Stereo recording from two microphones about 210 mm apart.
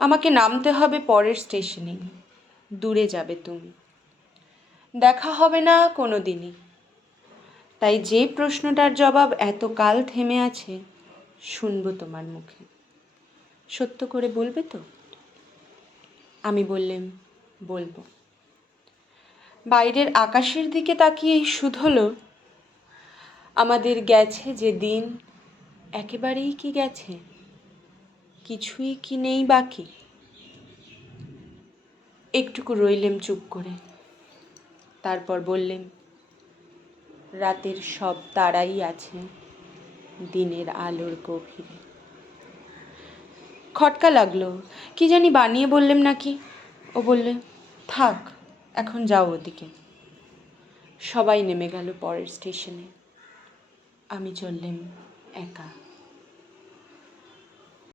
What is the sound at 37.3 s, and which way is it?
A woman's voice, 10° right (ahead or behind).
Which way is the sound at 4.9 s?
5° right (ahead or behind).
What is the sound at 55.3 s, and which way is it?
A woman's voice, centre (ahead or behind).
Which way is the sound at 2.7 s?
Centre (ahead or behind).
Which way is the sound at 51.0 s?
5° right (ahead or behind).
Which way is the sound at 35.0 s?
Centre (ahead or behind).